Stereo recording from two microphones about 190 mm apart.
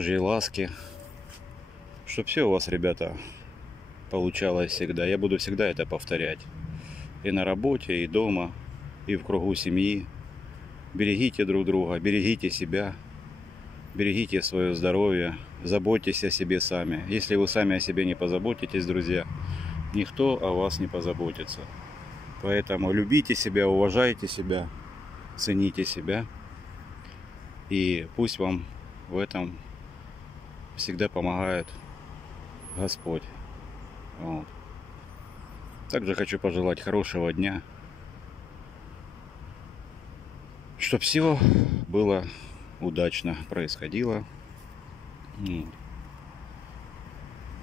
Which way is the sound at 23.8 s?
15° right (ahead or behind).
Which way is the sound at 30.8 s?
5° right (ahead or behind).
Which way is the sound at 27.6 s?
5° right (ahead or behind).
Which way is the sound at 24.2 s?
25° right (ahead or behind).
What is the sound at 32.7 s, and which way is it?
Speech, 5° right (ahead or behind).